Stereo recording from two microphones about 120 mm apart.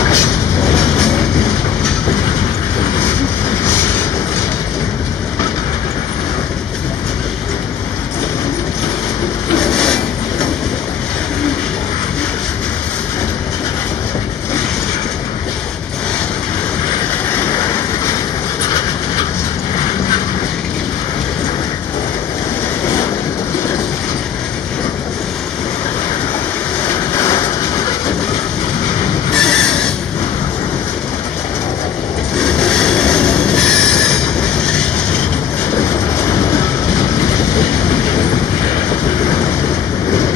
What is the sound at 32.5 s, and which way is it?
Train, 5° left (ahead or behind).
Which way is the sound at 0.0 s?
25° left (ahead or behind).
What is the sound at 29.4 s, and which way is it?
Train, 5° left (ahead or behind).